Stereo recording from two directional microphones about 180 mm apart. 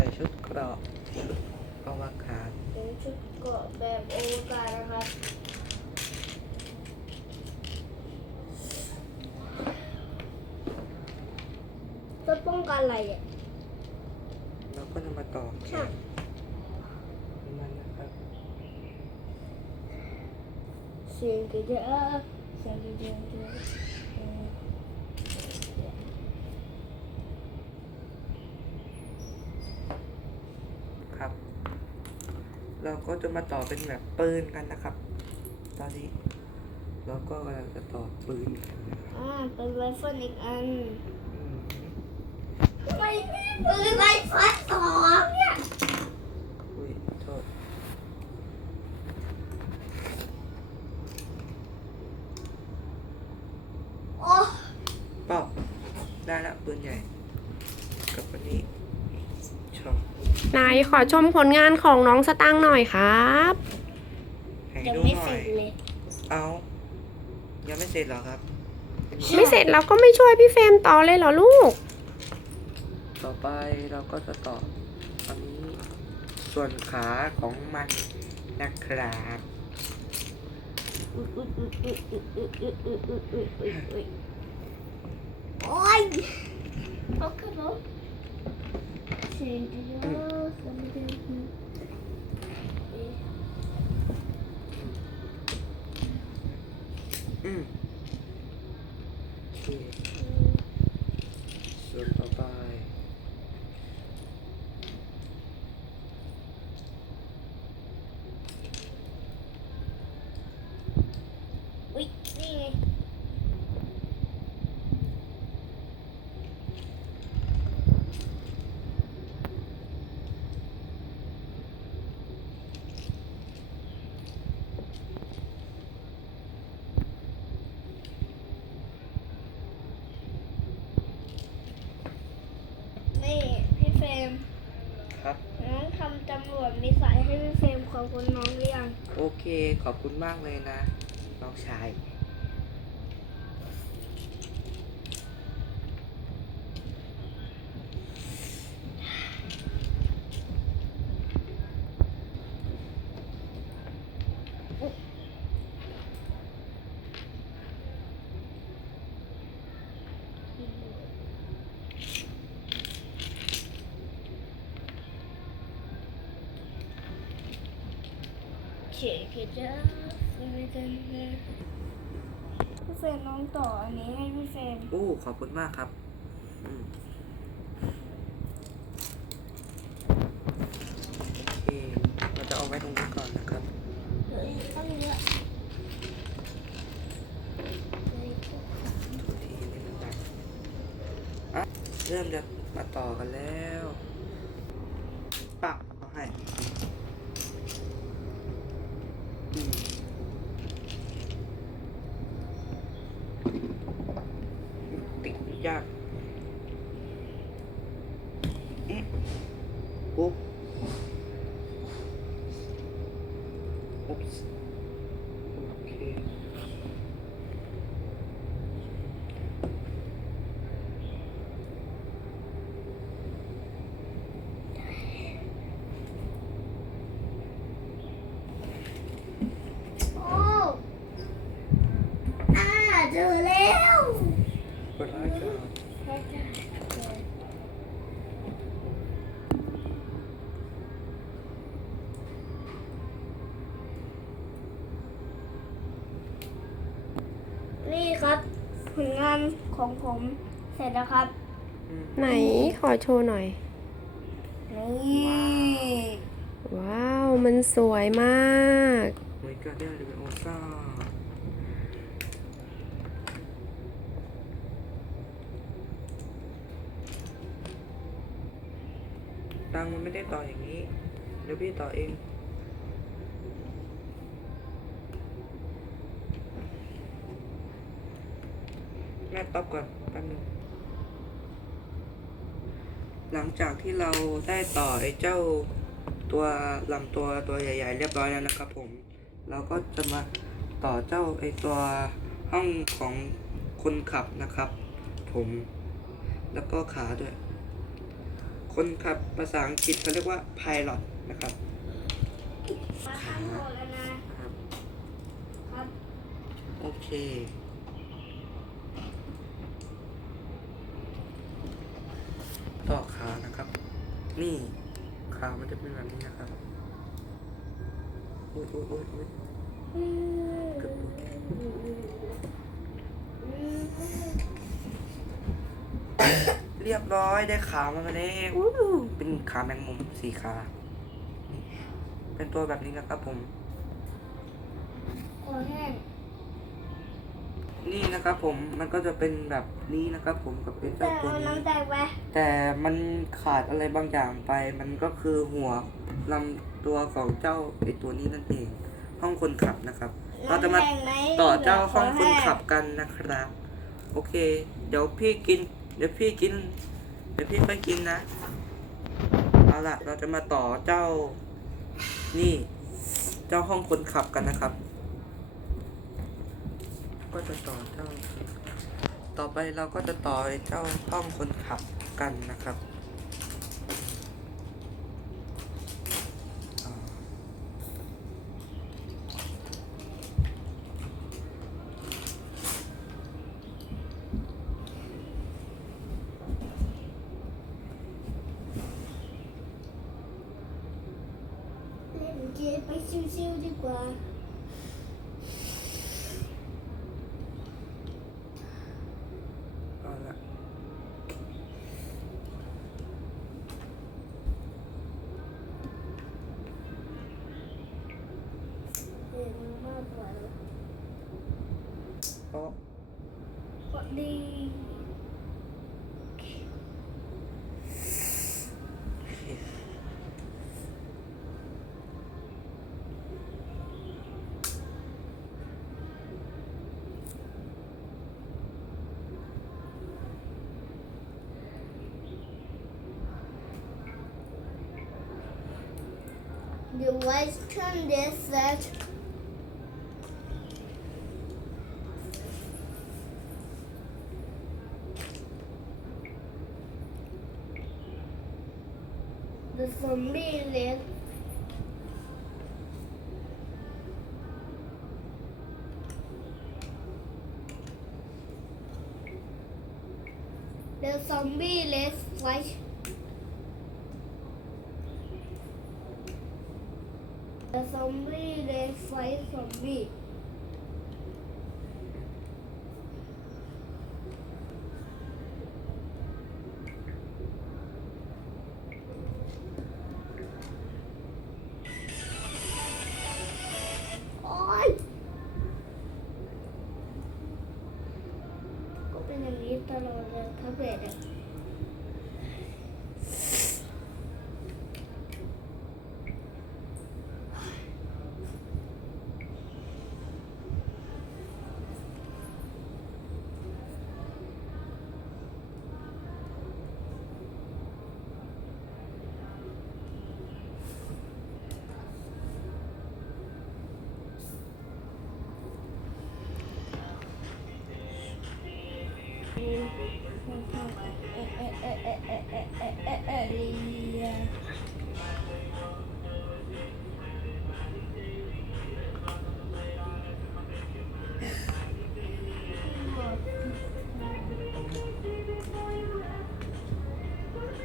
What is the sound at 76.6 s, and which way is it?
Music, 10° left (ahead or behind).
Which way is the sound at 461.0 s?
45° right (ahead or behind).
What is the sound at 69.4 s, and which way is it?
A woman's voice, 5° left (ahead or behind).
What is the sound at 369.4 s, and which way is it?
Speech, centre (ahead or behind).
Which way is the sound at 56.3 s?
5° left (ahead or behind).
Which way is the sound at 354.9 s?
10° right (ahead or behind).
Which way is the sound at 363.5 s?
15° right (ahead or behind).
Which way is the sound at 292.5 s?
5° right (ahead or behind).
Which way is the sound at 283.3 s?
Centre (ahead or behind).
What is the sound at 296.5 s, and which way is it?
Speech, centre (ahead or behind).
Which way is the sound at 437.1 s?
45° right (ahead or behind).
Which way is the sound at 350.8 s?
35° right (ahead or behind).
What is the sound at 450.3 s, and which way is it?
A child's voice, 45° right (ahead or behind).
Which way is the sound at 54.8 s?
Centre (ahead or behind).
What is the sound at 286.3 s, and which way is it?
Speech, centre (ahead or behind).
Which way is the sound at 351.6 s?
30° right (ahead or behind).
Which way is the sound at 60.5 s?
Centre (ahead or behind).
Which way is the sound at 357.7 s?
Centre (ahead or behind).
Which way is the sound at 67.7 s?
5° left (ahead or behind).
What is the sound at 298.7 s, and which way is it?
Speech, 5° left (ahead or behind).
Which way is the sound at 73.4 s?
15° left (ahead or behind).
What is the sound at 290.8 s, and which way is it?
Speech, 15° right (ahead or behind).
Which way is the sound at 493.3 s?
45° right (ahead or behind).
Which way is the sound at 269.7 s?
5° right (ahead or behind).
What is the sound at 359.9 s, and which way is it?
Speech, 10° right (ahead or behind).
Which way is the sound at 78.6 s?
10° left (ahead or behind).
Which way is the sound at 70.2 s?
Centre (ahead or behind).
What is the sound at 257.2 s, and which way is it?
Speech, 10° left (ahead or behind).